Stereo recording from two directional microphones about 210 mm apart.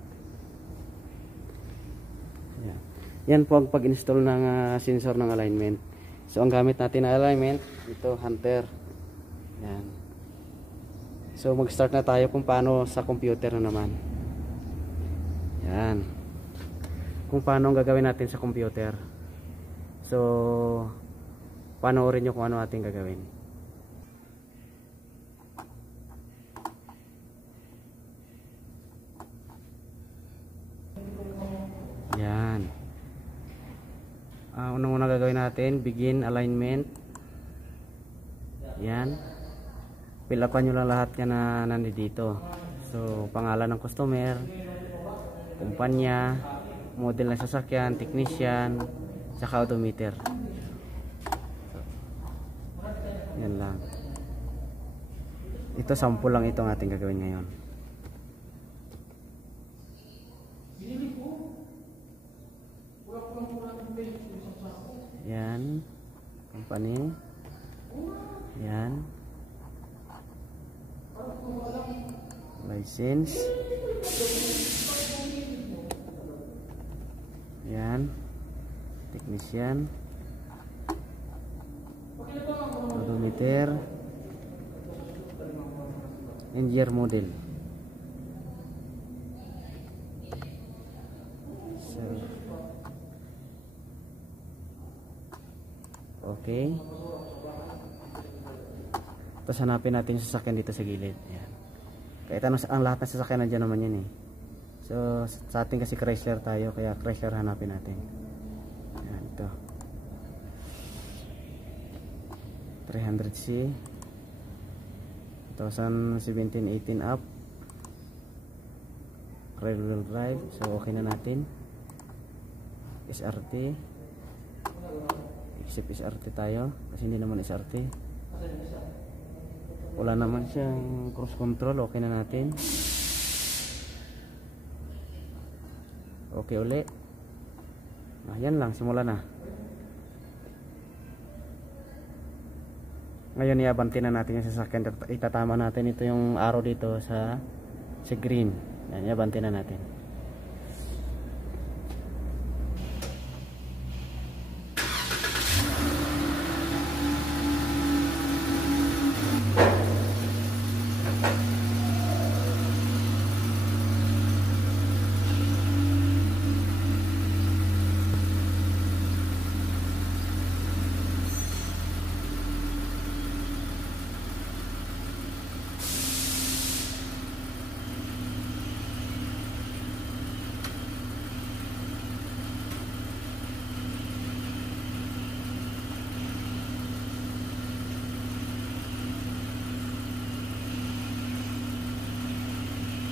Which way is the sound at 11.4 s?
Centre (ahead or behind).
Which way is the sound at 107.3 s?
20° right (ahead or behind).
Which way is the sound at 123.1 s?
25° right (ahead or behind).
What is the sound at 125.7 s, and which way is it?
Speech, 25° right (ahead or behind).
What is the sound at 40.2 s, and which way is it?
A man's voice, 10° right (ahead or behind).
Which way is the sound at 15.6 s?
5° right (ahead or behind).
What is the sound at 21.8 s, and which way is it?
A man's voice, 10° right (ahead or behind).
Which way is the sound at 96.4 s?
30° right (ahead or behind).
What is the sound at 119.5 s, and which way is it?
Speech, 20° right (ahead or behind).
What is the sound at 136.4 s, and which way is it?
Speech, 25° right (ahead or behind).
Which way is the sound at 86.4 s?
20° right (ahead or behind).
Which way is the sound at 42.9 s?
10° right (ahead or behind).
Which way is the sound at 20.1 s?
10° right (ahead or behind).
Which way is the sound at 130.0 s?
20° right (ahead or behind).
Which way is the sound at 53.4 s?
15° right (ahead or behind).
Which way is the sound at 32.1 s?
5° right (ahead or behind).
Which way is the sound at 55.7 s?
15° right (ahead or behind).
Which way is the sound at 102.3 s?
15° right (ahead or behind).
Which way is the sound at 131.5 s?
15° right (ahead or behind).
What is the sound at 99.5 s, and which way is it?
Speech, 25° right (ahead or behind).